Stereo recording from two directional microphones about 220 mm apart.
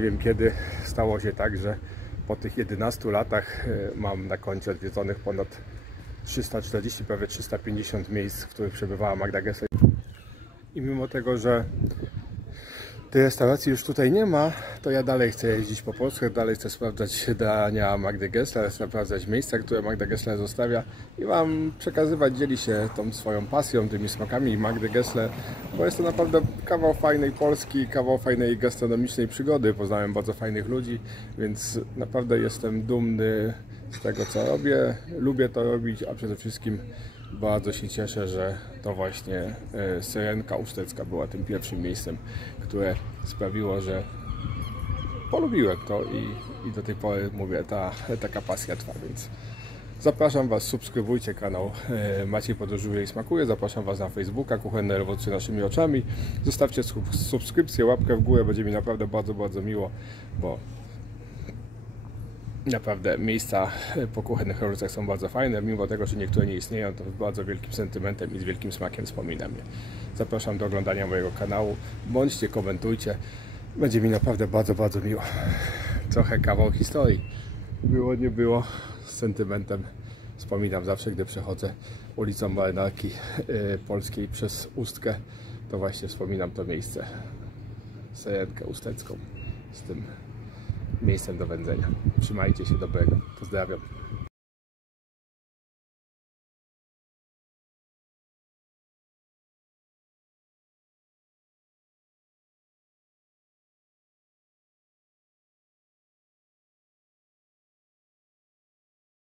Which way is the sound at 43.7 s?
20° right (ahead or behind).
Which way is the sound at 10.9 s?
10° right (ahead or behind).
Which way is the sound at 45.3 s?
20° right (ahead or behind).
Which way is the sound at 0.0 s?
15° right (ahead or behind).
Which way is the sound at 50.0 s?
20° right (ahead or behind).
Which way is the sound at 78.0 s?
10° right (ahead or behind).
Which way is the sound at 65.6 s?
20° right (ahead or behind).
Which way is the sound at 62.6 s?
20° right (ahead or behind).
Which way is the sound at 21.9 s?
20° right (ahead or behind).